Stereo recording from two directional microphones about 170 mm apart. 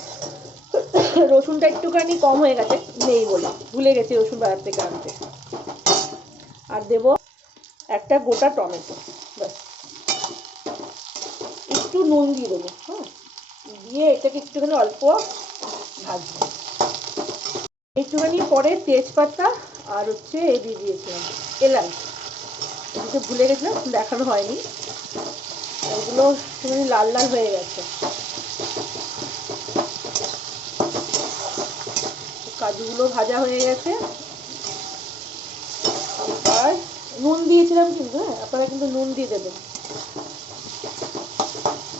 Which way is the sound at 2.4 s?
5° right (ahead or behind).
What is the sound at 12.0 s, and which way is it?
Speech, 20° right (ahead or behind).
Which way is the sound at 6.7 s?
10° right (ahead or behind).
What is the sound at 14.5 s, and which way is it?
Speech, 10° right (ahead or behind).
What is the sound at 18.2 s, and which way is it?
Speech, 10° right (ahead or behind).